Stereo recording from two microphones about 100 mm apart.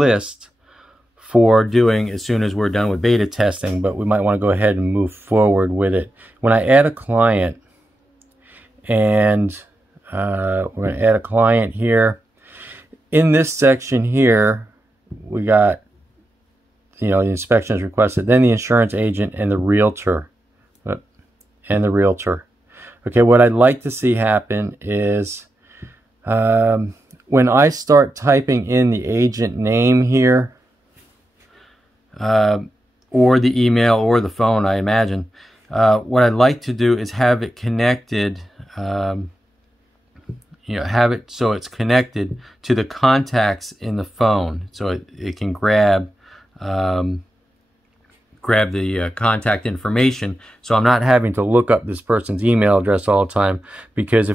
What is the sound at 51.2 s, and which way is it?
Speech, 20° right (ahead or behind).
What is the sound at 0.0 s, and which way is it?
Speech, 10° right (ahead or behind).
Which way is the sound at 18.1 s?
25° right (ahead or behind).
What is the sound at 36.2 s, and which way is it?
Speech, centre (ahead or behind).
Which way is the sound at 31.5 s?
Centre (ahead or behind).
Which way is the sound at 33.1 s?
Centre (ahead or behind).